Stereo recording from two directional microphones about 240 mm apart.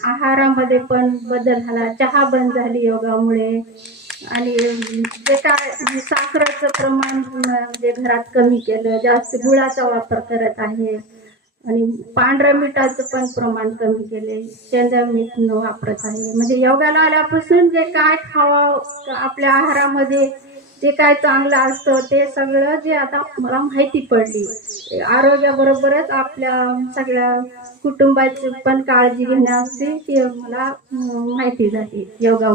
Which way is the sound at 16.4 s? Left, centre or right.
Right.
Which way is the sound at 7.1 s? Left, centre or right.
Right.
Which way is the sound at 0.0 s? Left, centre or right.
Right.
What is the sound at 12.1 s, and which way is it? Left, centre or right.
Speech, right.